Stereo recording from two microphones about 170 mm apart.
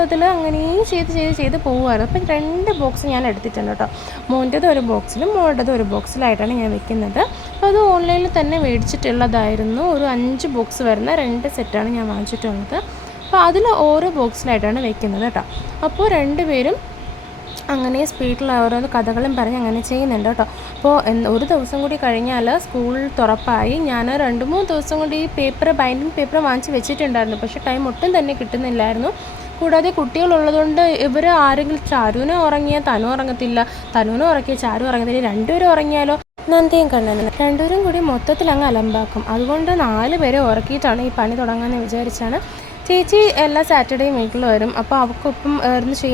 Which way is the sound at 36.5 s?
30° left (ahead or behind).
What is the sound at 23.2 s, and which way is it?
A woman's voice, 10° left (ahead or behind).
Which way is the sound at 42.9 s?
15° left (ahead or behind).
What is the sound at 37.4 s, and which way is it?
A woman's voice, 20° left (ahead or behind).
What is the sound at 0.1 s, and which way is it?
A woman's voice, 10° left (ahead or behind).